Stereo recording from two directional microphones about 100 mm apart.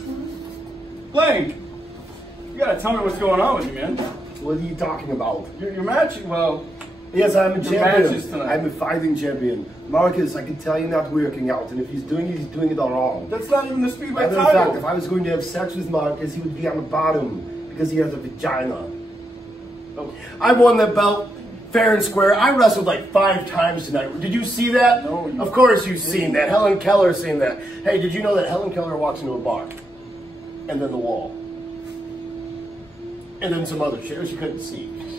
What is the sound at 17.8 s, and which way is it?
A man's voice, centre (ahead or behind).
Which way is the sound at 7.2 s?
5° right (ahead or behind).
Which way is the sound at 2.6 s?
20° right (ahead or behind).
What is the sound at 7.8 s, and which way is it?
A man's voice, 15° right (ahead or behind).